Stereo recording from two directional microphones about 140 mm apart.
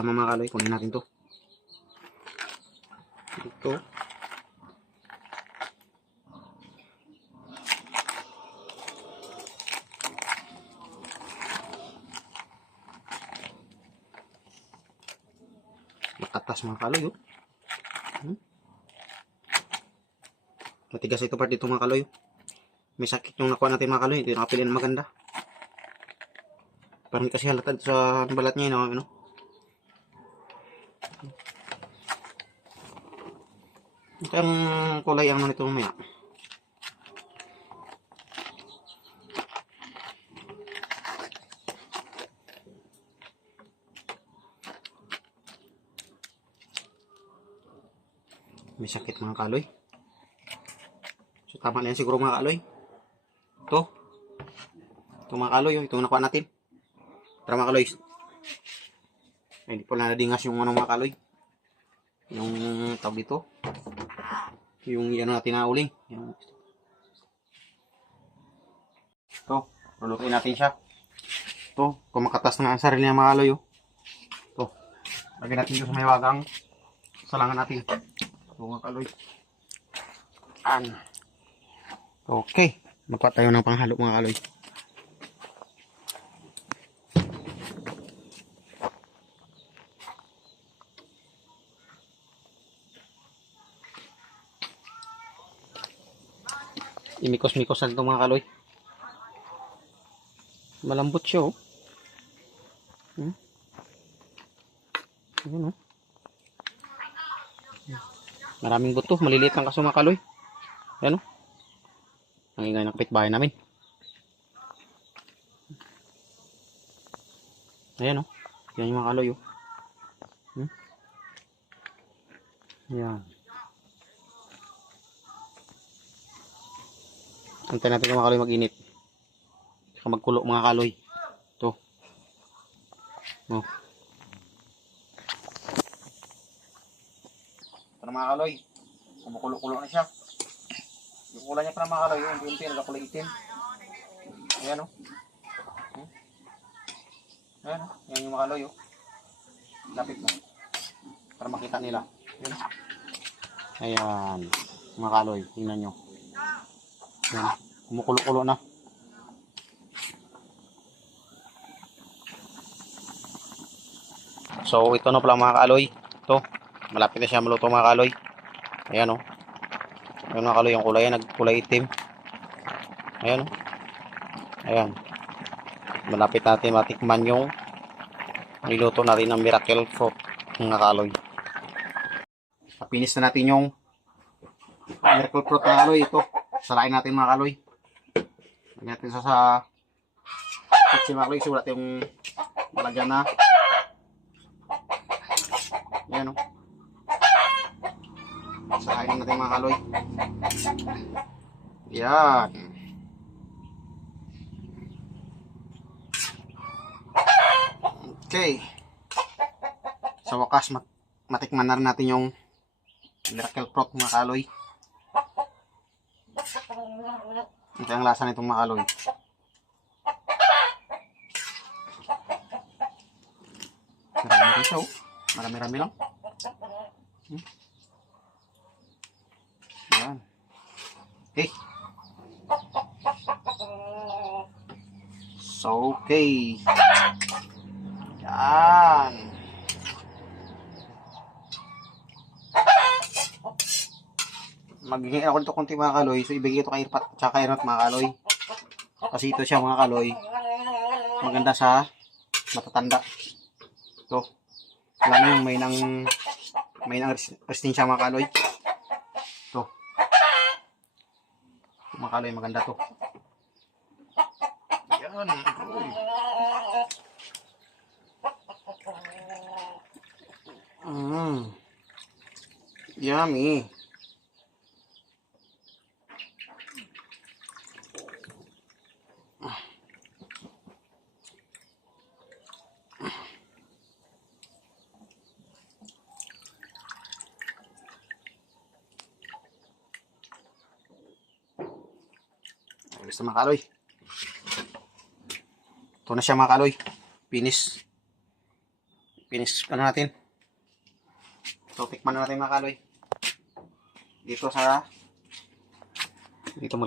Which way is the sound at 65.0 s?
45° right (ahead or behind).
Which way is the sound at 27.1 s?
35° right (ahead or behind).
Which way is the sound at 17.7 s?
15° left (ahead or behind).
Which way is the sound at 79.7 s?
15° right (ahead or behind).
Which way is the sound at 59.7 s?
25° right (ahead or behind).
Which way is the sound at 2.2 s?
5° left (ahead or behind).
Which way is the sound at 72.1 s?
25° right (ahead or behind).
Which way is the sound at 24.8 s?
30° right (ahead or behind).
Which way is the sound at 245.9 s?
10° right (ahead or behind).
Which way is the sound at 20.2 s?
5° left (ahead or behind).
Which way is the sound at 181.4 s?
15° left (ahead or behind).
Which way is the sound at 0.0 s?
20° right (ahead or behind).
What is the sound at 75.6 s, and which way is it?
Speech, 10° right (ahead or behind).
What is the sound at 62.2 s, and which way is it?
Speech, 15° right (ahead or behind).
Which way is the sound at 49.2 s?
35° right (ahead or behind).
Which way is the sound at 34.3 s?
35° right (ahead or behind).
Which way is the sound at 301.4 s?
15° right (ahead or behind).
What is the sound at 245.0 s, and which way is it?
Speech, centre (ahead or behind).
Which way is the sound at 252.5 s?
Centre (ahead or behind).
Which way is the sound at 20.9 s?
25° right (ahead or behind).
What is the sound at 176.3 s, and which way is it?
Speech, 5° right (ahead or behind).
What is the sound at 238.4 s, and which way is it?
Speech, 10° right (ahead or behind).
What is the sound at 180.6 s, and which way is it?
Speech, 5° right (ahead or behind).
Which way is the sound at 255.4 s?
Centre (ahead or behind).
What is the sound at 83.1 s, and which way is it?
Speech, 90° left.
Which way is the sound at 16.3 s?
25° right (ahead or behind).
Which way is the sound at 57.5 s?
20° right (ahead or behind).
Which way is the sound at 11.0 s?
15° left (ahead or behind).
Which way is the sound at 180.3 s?
10° left (ahead or behind).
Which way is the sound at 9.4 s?
15° left (ahead or behind).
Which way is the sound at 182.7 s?
15° right (ahead or behind).